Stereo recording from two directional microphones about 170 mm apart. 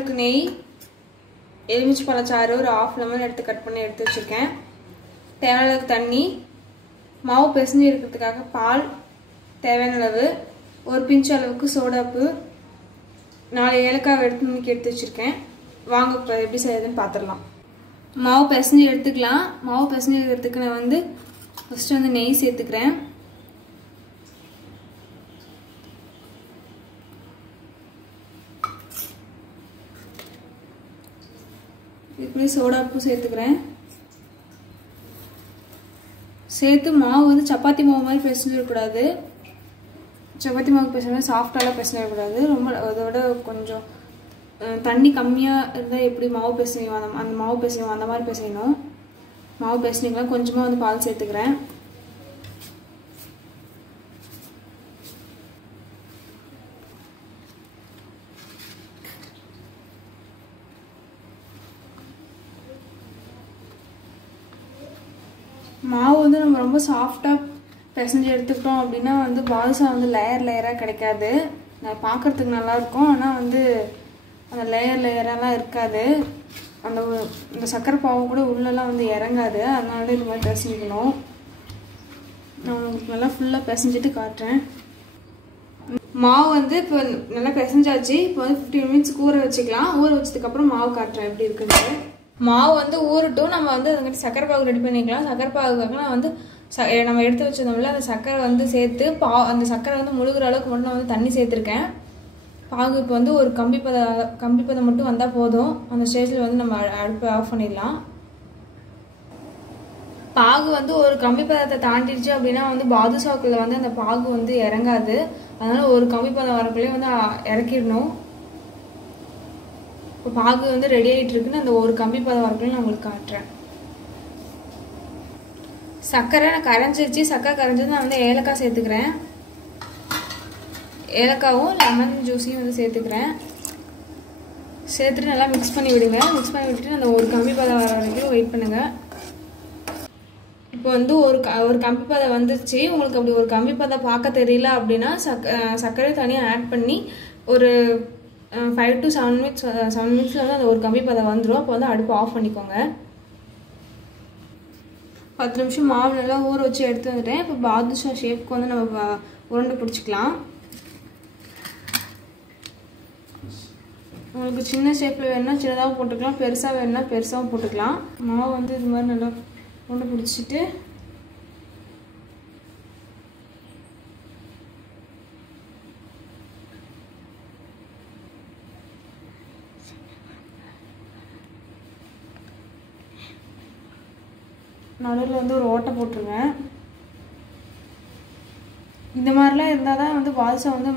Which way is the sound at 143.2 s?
40° left (ahead or behind).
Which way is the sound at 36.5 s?
25° left (ahead or behind).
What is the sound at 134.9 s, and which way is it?
A woman's voice, 45° left (ahead or behind).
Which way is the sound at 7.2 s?
25° left (ahead or behind).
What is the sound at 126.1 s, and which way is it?
A woman's voice, 55° left (ahead or behind).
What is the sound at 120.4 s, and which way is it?
A woman's voice, 45° left (ahead or behind).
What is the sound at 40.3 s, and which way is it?
A woman's voice, 20° left (ahead or behind).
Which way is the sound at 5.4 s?
30° left (ahead or behind).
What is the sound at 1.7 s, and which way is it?
A woman's voice, 30° left (ahead or behind).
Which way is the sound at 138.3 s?
50° left (ahead or behind).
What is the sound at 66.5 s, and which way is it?
A woman's voice, 25° left (ahead or behind).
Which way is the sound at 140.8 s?
40° left (ahead or behind).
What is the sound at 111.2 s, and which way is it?
A woman's voice, 50° left (ahead or behind).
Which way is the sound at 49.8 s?
25° left (ahead or behind).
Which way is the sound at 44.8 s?
30° left (ahead or behind).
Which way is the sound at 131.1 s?
50° left (ahead or behind).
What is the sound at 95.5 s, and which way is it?
A woman's voice, 35° left (ahead or behind).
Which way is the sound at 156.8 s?
10° left (ahead or behind).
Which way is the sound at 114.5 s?
50° left (ahead or behind).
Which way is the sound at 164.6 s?
15° left (ahead or behind).